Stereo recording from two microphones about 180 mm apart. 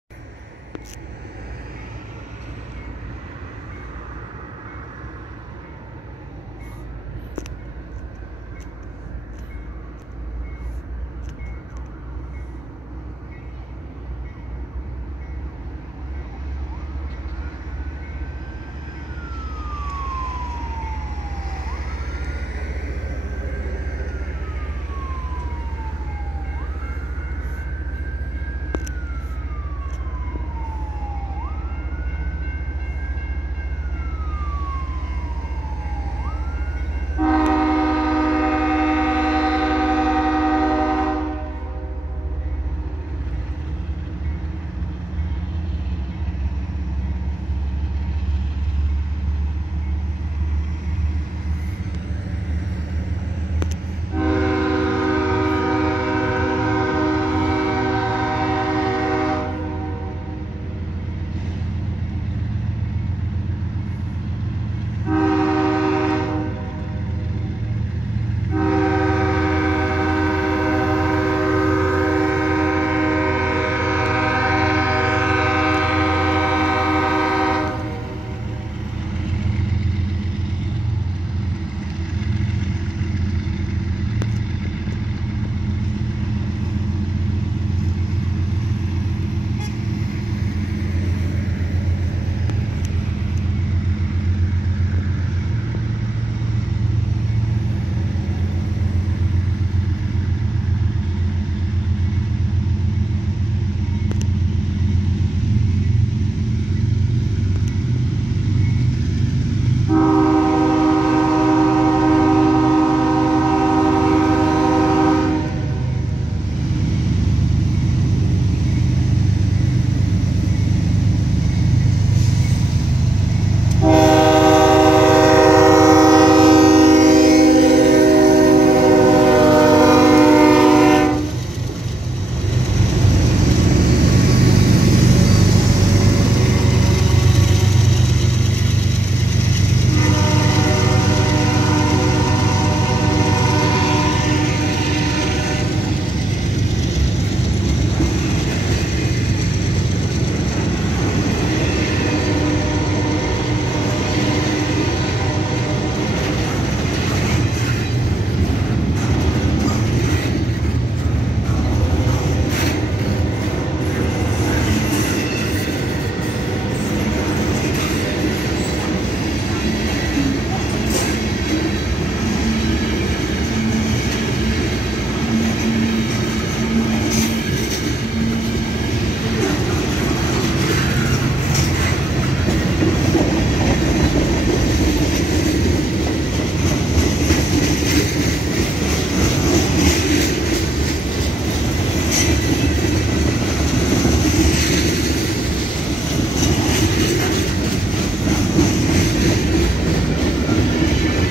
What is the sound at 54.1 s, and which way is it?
Train, 10° right (ahead or behind).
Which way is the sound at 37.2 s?
5° right (ahead or behind).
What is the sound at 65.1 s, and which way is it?
Train, 10° right (ahead or behind).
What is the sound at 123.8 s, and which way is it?
Train, 10° right (ahead or behind).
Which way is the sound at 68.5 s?
5° right (ahead or behind).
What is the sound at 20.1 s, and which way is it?
Emergency vehicle, 35° right (ahead or behind).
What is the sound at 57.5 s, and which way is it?
Train, 10° right (ahead or behind).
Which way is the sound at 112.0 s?
Centre (ahead or behind).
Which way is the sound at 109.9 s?
5° right (ahead or behind).